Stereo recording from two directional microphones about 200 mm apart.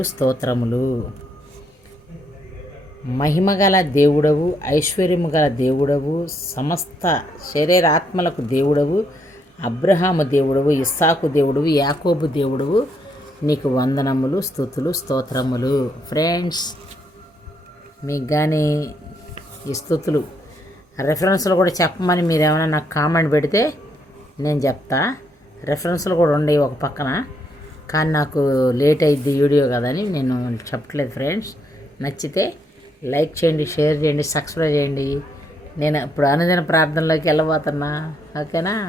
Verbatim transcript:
స్తోత్రములు. మహిమగల దేవుడవు, ఐశ్వర్యము గల దేవుడవు, సమస్త శరీరాత్మలకు దేవుడవు, అబ్రహాము దేవుడవు, ఇస్సాకు దేవుడవు, యాకోబు దేవుడవు, నీకు వందనములు, స్తుతులు, స్తోత్రములు. ఫ్రెండ్స్, మీకు కానీ ఈ స్తుతులు రెఫరెన్స్లు కూడా చెప్పమని మీరు ఏమైనా నాకు కామెంట్ పెడితే నేను చెప్తా. రెఫరెన్స్లు కూడా ఉండేవి ఒక పక్కన, కానీ నాకు లేట్ అయింది వీడియో కదని నేను చెప్పట్లేదు. ఫ్రెండ్స్, నచ్చితే లైక్ చేయండి, షేర్ చేయండి, సబ్స్క్రైబ్ చేయండి. నేను ఇప్పుడు అనుదిన ప్రార్థనలోకి వెళ్ళబోతున్నా. ఓకేనా?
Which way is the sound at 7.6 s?
15° left (ahead or behind).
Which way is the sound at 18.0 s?
15° left (ahead or behind).